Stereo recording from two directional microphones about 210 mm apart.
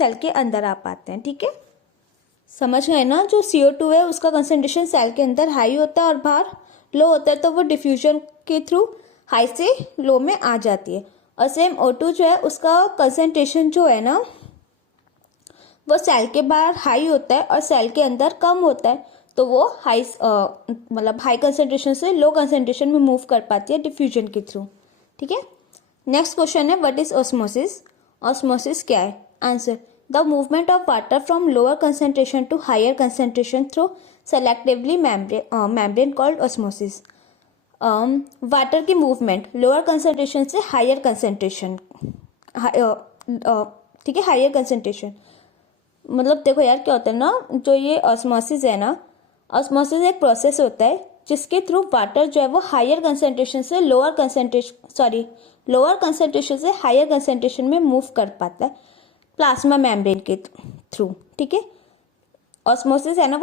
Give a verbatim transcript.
Cell के अंदर आ पाते हैं। ठीक है, समझ गए ना। जो सी ओ टू है उसका कंसंट्रेशन सेल के अंदर हाई होता है और बाहर लो होता है, तो वो डिफ्यूजन के थ्रू हाई से लो में आ जाती है। और सेम ओ टू जो है उसका कंसंट्रेशन जो है ना वो सेल के बाहर हाई होता है और सेल के अंदर कम होता है, तो वो हाई मतलब हाई कंसंट्रेशन से लो कंसंट्रेशन में मूव कर पाती है डिफ्यूजन के थ्रू। ठीक है, नेक्स्ट क्वेश्चन है व्हाट इज ऑस्मोसिस। ऑस्मोसिस क्या है? Answer, the movement of water from lower concentration to hire concentration through selectively membrane called osmosis. Water की मूवमेंट लोअर कंसंट्रेशन से हायर कंसंट्रेशन, ठीक है, हायर कंसंट्रेशन मतलब देखो यार क्या होता है ना, जो ये ऑस्मोसिस है ना, ऑस्मोसिस एक प्रोसेस होता है जिसके थ्रू वाटर जो है वो हायर कंसंट्रेशन से lower concentration sorry lower concentration से हायर कंसंट्रेशन में मूव कर पाता है प्लाज्मा मेम्ब्रेन के थ्रू। ठीक है, ऑस्मोसिस है ना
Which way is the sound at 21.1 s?
35° left (ahead or behind).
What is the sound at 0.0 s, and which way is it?
A woman's voice, 25° left (ahead or behind).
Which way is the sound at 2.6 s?
35° left (ahead or behind).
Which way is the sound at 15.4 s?
30° left (ahead or behind).